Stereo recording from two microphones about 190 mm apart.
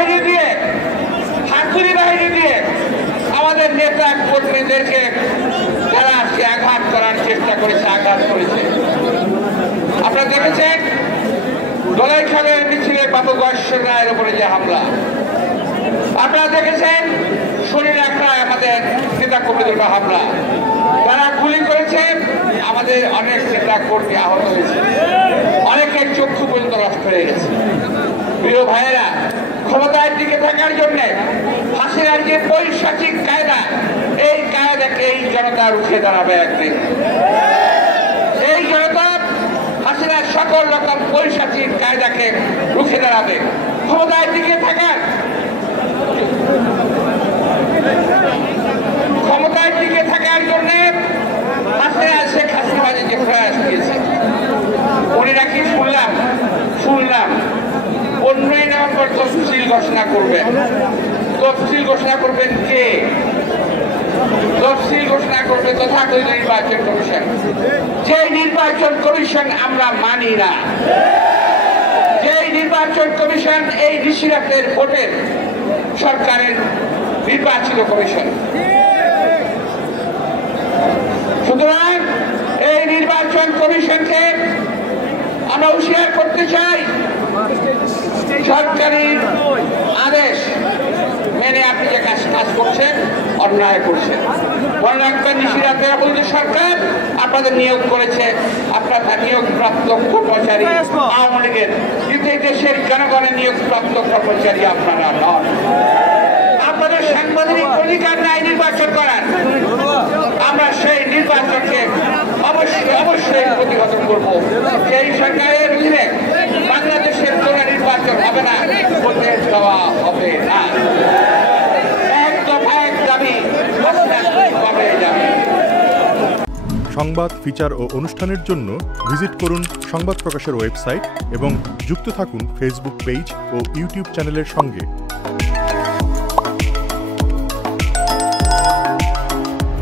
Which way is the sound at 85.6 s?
35° left (ahead or behind).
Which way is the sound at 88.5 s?
30° left (ahead or behind).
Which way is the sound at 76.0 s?
35° left (ahead or behind).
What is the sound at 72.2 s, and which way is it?
A man's voice, 30° left (ahead or behind).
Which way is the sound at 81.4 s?
35° left (ahead or behind).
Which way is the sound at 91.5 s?
30° left (ahead or behind).